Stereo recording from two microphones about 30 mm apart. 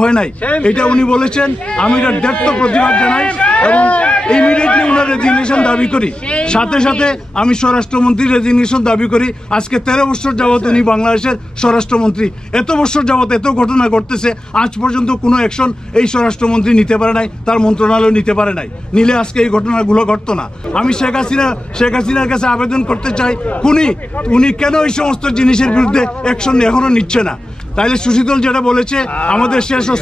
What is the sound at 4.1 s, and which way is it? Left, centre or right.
A man's voice, left.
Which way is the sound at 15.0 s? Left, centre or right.
Left.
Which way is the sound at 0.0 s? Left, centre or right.
Left.